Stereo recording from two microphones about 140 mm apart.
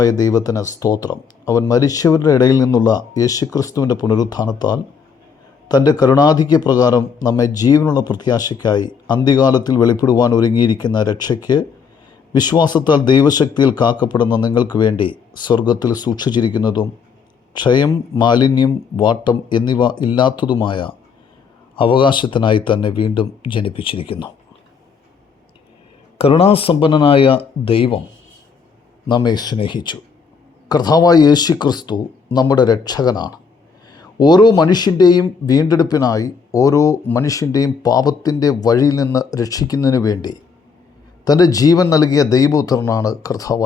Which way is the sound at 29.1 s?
30° left (ahead or behind).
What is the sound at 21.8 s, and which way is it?
Speech, 35° left (ahead or behind).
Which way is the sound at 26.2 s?
45° left (ahead or behind).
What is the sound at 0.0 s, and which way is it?
A man's voice, 25° left (ahead or behind).